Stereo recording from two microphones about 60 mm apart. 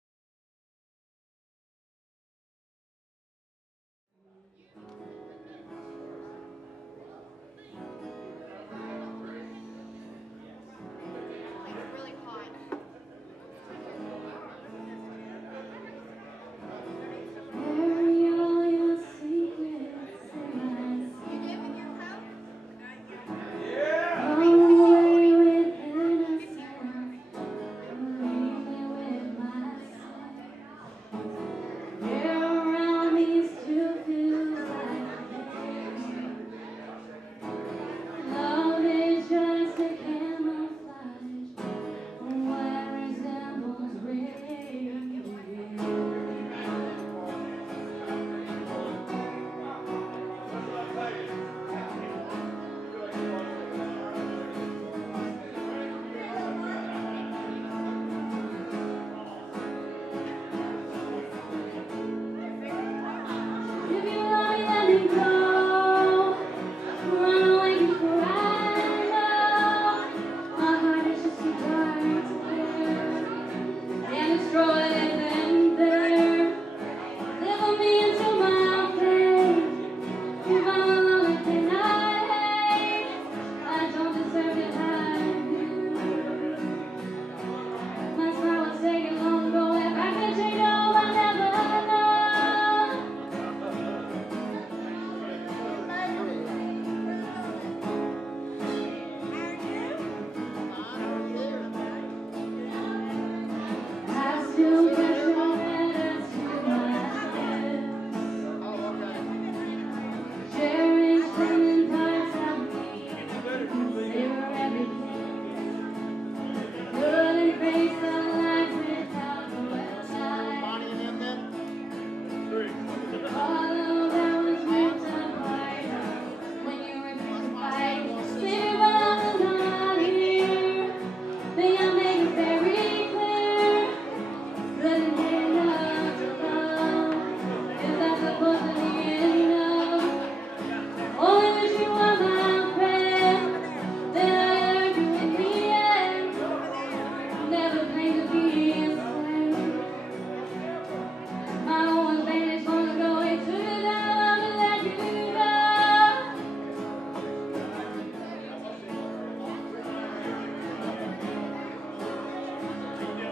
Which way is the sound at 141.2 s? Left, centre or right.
Centre.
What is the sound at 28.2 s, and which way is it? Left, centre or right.
Music, centre.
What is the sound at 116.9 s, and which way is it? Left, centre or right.
Music, centre.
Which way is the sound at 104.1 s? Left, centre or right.
Centre.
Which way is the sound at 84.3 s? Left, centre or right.
Centre.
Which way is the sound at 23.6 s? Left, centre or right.
Centre.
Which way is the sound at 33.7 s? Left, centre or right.
Centre.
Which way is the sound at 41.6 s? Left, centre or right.
Centre.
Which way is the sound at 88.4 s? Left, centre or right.
Centre.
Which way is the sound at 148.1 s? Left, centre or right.
Centre.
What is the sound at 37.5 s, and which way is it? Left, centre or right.
Music, centre.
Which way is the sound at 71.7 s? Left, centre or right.
Centre.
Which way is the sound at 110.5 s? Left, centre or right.
Centre.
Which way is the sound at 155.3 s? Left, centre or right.
Centre.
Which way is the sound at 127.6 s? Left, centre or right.
Centre.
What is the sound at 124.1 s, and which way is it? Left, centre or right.
Music, centre.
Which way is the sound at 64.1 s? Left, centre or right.
Centre.